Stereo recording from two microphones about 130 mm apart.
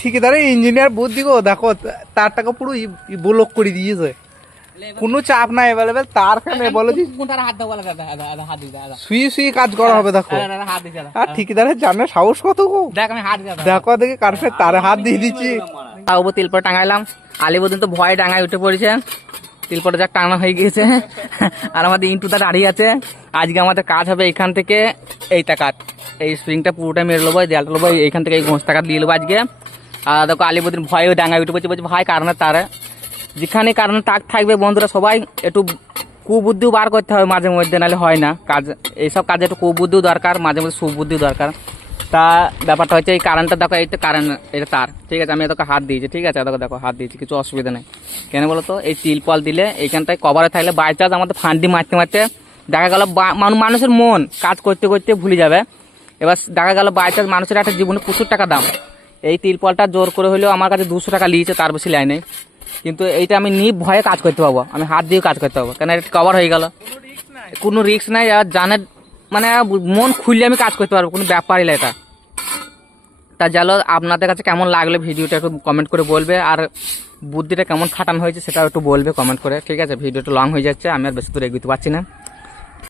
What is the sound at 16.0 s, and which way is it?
Speech, 15° left (ahead or behind).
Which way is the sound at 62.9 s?
5° left (ahead or behind).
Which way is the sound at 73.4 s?
10° left (ahead or behind).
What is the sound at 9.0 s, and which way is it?
Speech, centre (ahead or behind).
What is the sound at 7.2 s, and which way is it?
Speech, 40° left (ahead or behind).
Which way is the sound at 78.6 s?
25° left (ahead or behind).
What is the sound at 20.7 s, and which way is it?
A man's voice, 30° left (ahead or behind).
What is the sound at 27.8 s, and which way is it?
A man's voice, 15° right (ahead or behind).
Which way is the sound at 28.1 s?
5° left (ahead or behind).